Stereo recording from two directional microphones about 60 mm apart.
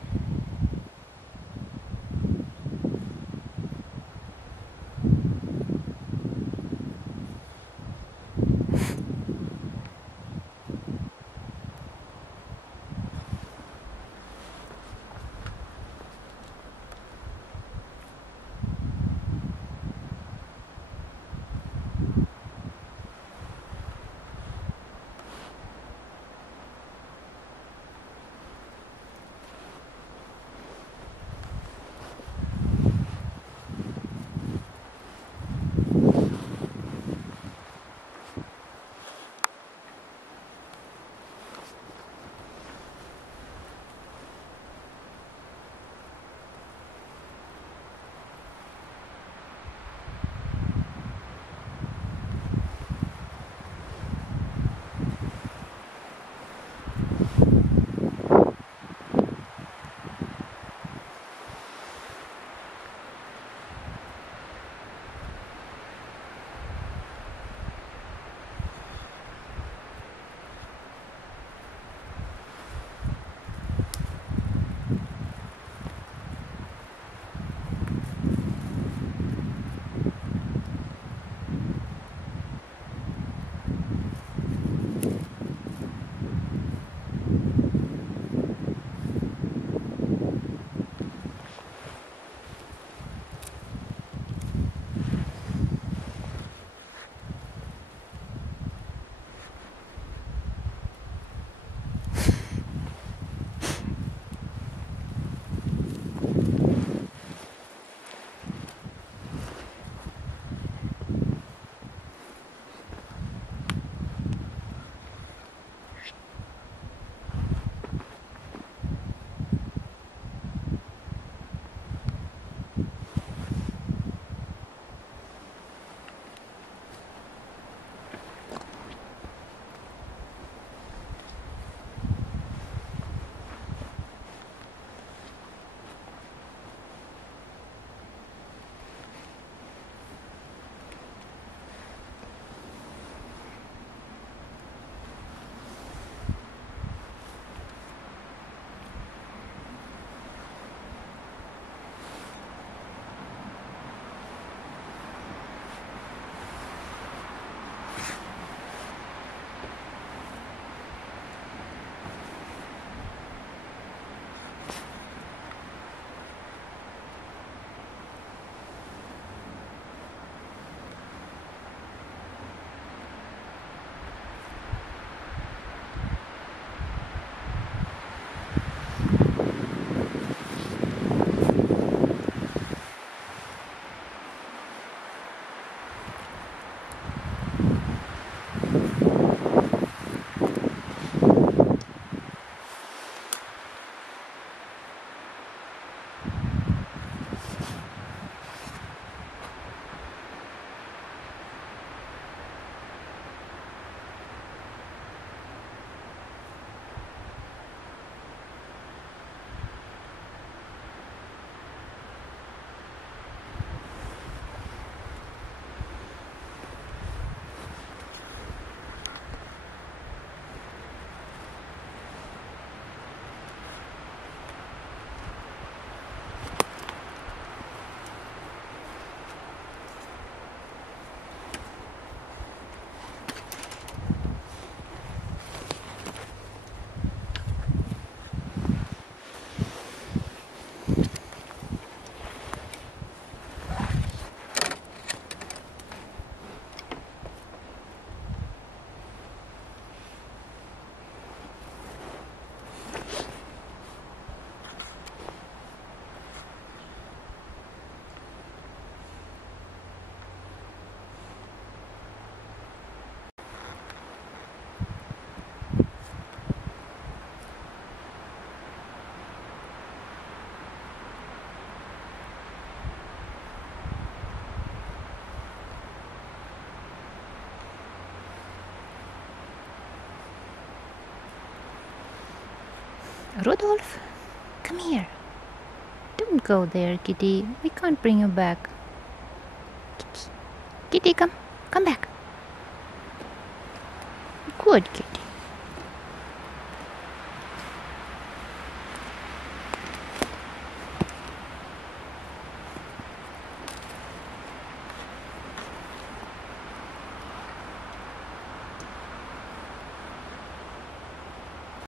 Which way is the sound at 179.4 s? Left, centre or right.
Centre.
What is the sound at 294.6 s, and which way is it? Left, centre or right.
Speech, centre.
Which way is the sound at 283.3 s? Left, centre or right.
Centre.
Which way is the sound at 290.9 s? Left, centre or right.
Centre.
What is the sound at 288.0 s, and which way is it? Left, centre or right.
Speech, centre.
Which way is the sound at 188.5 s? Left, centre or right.
Centre.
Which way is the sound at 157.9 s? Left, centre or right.
Centre.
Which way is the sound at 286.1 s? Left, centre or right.
Centre.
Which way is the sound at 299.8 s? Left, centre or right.
Centre.